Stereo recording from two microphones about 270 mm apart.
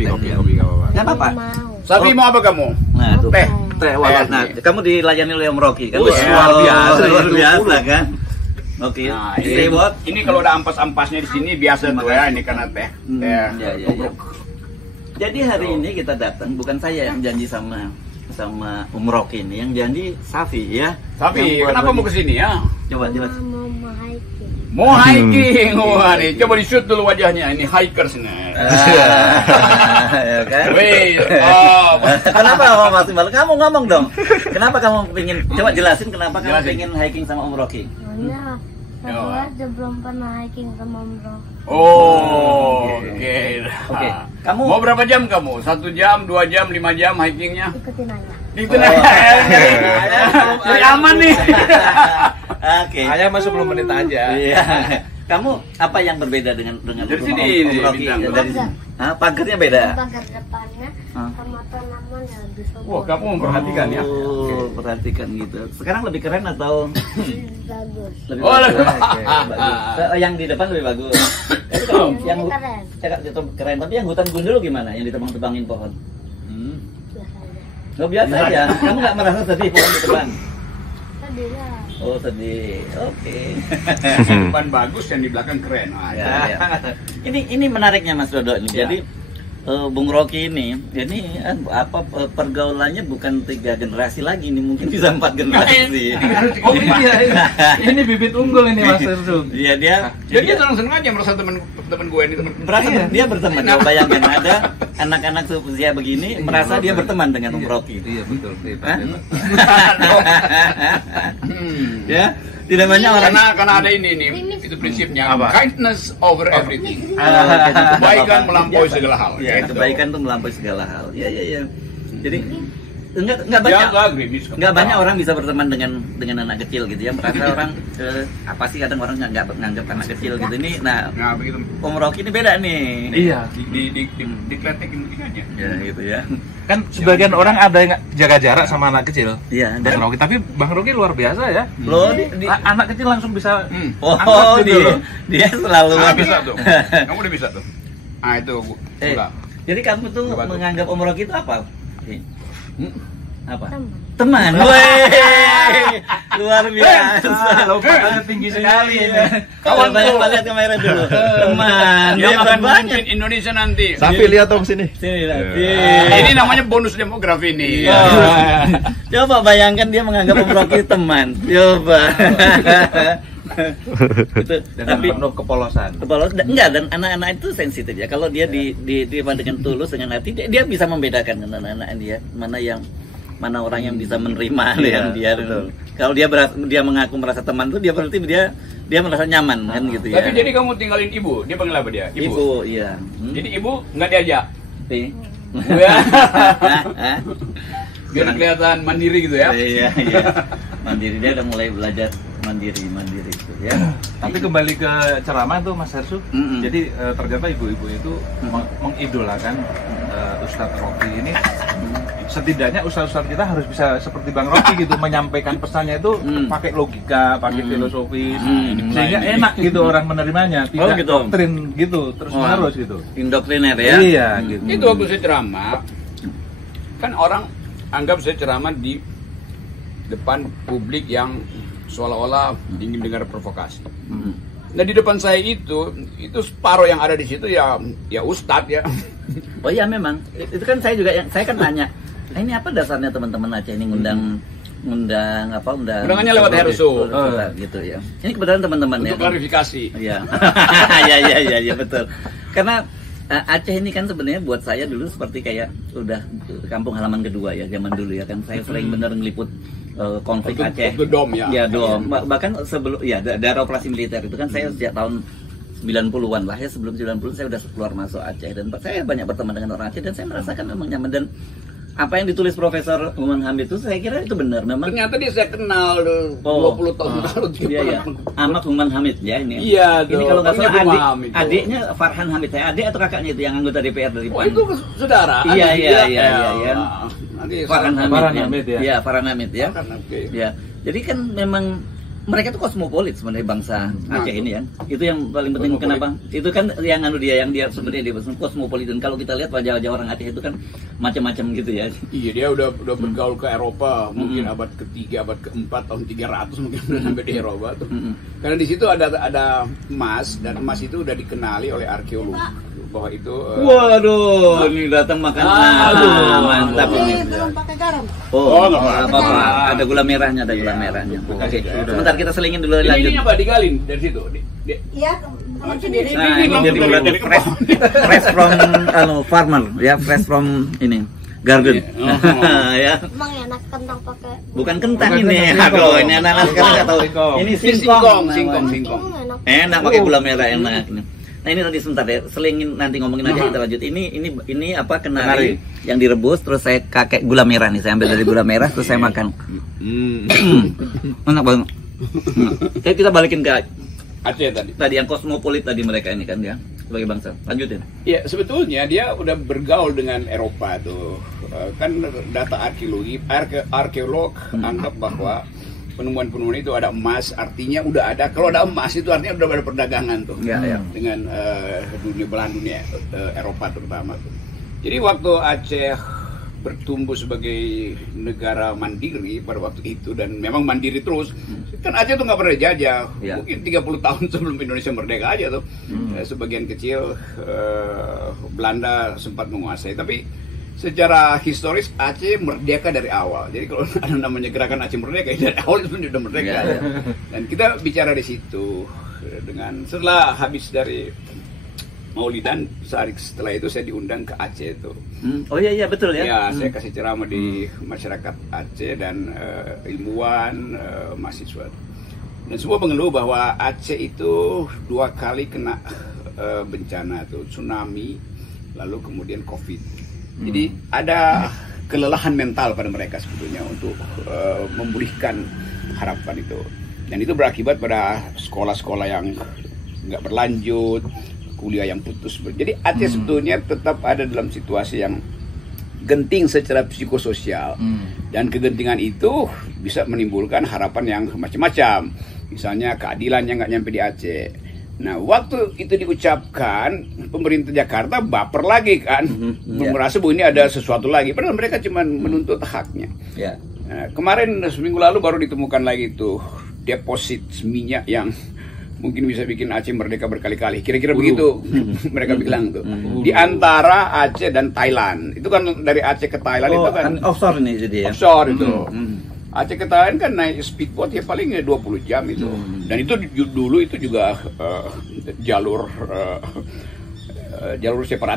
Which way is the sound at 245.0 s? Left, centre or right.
Centre.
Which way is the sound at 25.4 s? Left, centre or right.
Centre.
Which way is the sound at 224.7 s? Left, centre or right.
Left.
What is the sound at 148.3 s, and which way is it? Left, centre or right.
Speech, centre.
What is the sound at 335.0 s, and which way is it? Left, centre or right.
A man's voice, centre.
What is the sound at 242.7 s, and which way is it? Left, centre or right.
Speech, centre.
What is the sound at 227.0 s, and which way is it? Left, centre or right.
A man's voice, centre.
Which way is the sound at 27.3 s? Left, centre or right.
Centre.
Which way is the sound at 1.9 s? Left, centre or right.
Centre.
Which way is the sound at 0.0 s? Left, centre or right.
Centre.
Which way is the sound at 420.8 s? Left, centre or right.
Centre.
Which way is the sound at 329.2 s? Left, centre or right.
Centre.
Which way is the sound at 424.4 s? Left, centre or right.
Centre.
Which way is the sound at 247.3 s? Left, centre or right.
Centre.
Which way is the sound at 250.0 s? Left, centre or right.
Centre.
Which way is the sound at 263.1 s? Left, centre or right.
Centre.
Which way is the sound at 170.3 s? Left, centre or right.
Centre.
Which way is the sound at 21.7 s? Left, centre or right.
Centre.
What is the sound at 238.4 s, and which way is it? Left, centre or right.
A man's voice, centre.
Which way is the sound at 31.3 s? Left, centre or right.
Right.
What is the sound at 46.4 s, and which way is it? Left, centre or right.
A man's voice, centre.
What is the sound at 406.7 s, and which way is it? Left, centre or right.
Speech, centre.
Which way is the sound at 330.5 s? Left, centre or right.
Centre.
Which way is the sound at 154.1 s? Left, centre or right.
Centre.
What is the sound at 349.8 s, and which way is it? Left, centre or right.
Speech, left.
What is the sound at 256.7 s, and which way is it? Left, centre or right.
Speech, centre.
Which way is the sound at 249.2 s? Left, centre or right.
Centre.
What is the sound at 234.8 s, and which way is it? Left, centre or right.
A man's voice, centre.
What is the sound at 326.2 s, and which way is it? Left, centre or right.
A man's voice, centre.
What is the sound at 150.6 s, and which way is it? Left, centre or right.
A man's voice, centre.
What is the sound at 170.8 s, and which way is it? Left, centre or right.
A man's voice, centre.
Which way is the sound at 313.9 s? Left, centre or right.
Centre.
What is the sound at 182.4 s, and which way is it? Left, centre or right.
A man's voice, centre.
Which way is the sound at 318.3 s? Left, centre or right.
Centre.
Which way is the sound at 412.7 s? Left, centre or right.
Centre.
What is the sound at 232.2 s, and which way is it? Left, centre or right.
A man's voice, centre.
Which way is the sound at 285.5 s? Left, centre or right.
Centre.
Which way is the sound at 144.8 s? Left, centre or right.
Centre.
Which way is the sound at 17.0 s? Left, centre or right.
Centre.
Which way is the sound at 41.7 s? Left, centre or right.
Centre.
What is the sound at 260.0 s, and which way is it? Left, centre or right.
Speech, centre.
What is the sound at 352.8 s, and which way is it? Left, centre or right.
A man's voice, centre.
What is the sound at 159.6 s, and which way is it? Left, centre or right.
A man's voice, centre.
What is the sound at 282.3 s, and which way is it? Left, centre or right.
Speech, centre.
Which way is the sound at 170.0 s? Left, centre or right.
Centre.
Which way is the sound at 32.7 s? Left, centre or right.
Centre.